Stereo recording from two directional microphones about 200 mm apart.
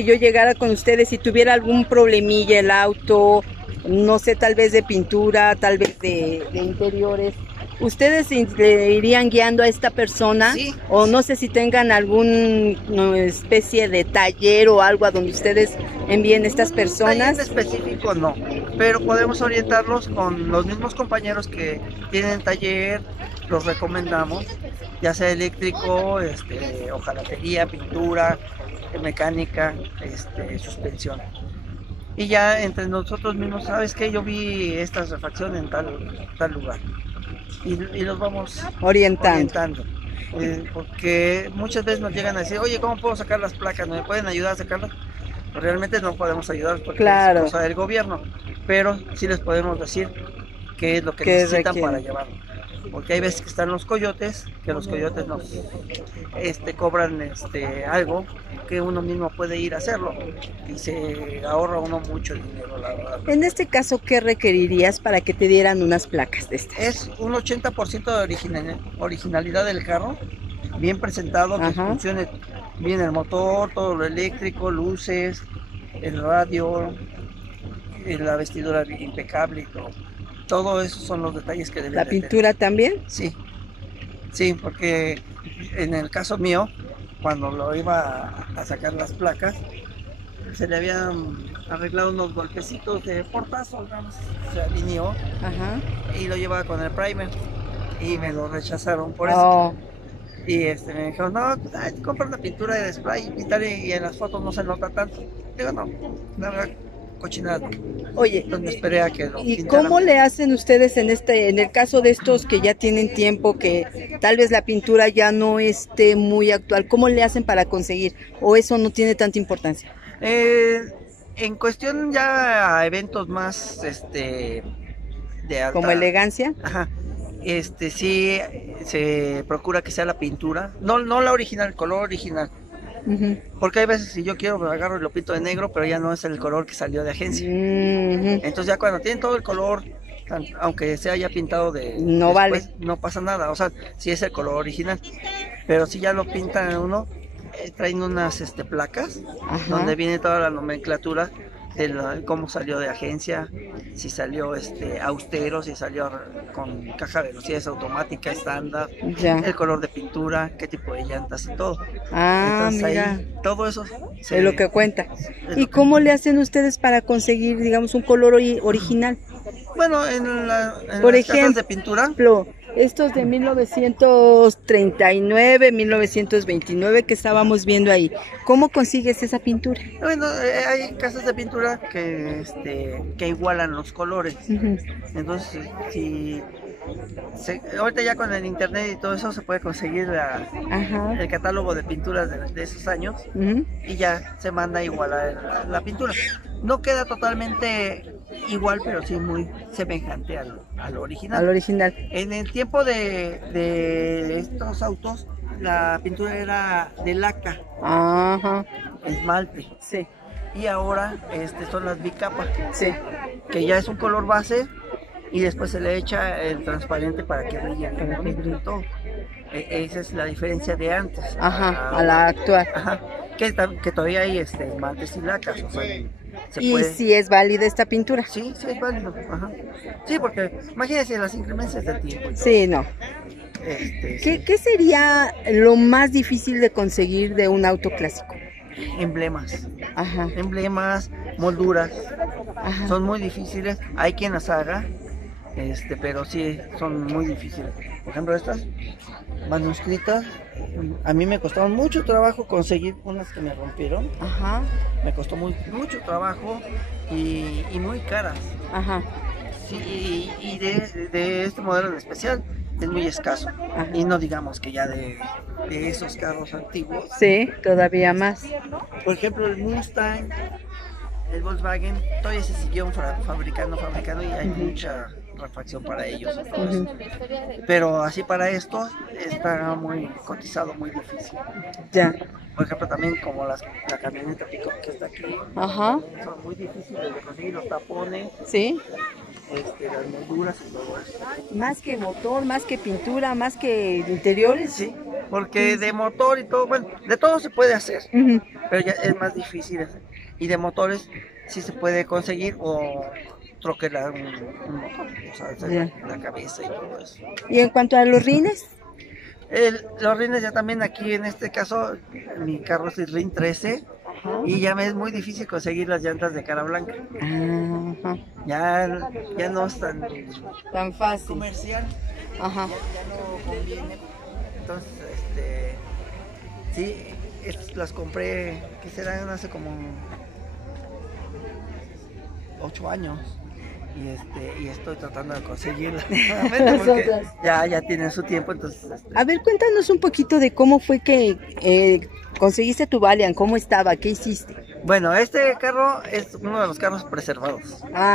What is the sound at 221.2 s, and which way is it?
Speech, 15° left (ahead or behind).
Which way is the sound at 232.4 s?
15° left (ahead or behind).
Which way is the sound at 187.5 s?
5° left (ahead or behind).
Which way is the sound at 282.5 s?
Centre (ahead or behind).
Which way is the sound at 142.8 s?
Centre (ahead or behind).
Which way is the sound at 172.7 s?
35° right (ahead or behind).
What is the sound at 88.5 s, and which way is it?
Speech, 35° right (ahead or behind).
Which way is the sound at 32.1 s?
Centre (ahead or behind).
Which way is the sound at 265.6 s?
55° left (ahead or behind).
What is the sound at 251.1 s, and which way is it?
Speech, 45° right (ahead or behind).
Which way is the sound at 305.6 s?
15° left (ahead or behind).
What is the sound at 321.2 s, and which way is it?
Speech, 30° right (ahead or behind).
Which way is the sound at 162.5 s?
15° left (ahead or behind).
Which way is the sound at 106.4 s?
5° right (ahead or behind).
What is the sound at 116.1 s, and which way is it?
Speech, 20° left (ahead or behind).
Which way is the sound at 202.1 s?
Centre (ahead or behind).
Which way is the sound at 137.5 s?
10° left (ahead or behind).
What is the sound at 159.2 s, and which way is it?
Speech, 15° left (ahead or behind).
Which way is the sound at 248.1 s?
5° left (ahead or behind).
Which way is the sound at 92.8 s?
50° right (ahead or behind).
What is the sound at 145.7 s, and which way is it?
Speech, centre (ahead or behind).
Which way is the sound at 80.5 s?
Centre (ahead or behind).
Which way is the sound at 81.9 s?
15° left (ahead or behind).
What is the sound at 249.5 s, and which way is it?
Speech, 20° right (ahead or behind).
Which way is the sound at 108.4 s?
5° right (ahead or behind).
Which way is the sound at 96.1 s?
5° right (ahead or behind).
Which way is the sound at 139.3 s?
Centre (ahead or behind).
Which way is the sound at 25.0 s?
Centre (ahead or behind).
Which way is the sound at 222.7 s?
5° left (ahead or behind).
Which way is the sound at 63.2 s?
15° left (ahead or behind).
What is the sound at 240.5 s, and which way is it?
Speech, centre (ahead or behind).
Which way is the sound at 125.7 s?
15° left (ahead or behind).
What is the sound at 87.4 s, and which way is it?
A man's voice, 15° right (ahead or behind).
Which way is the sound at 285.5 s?
5° left (ahead or behind).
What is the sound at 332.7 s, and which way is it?
Speech, 20° right (ahead or behind).